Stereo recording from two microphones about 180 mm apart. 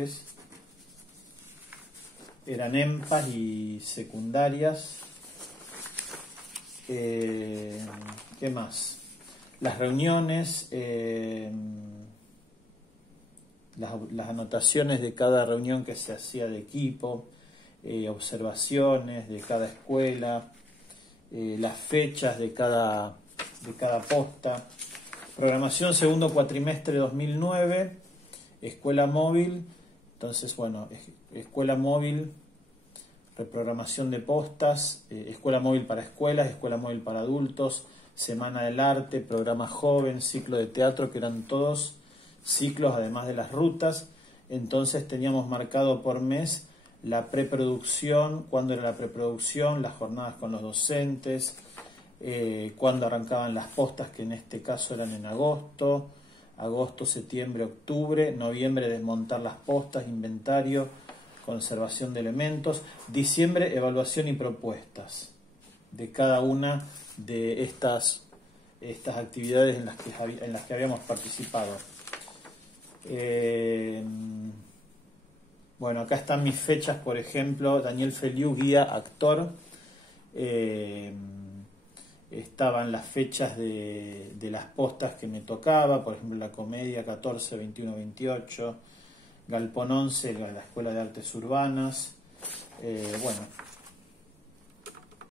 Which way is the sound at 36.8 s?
30° left (ahead or behind).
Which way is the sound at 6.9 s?
20° left (ahead or behind).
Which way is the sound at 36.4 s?
15° left (ahead or behind).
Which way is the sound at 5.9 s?
5° left (ahead or behind).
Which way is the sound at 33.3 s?
30° left (ahead or behind).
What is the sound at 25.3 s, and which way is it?
Speech, 30° left (ahead or behind).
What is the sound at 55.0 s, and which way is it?
Speech, 15° left (ahead or behind).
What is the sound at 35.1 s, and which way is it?
Speech, 15° left (ahead or behind).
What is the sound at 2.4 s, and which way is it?
Speech, 30° left (ahead or behind).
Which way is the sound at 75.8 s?
30° left (ahead or behind).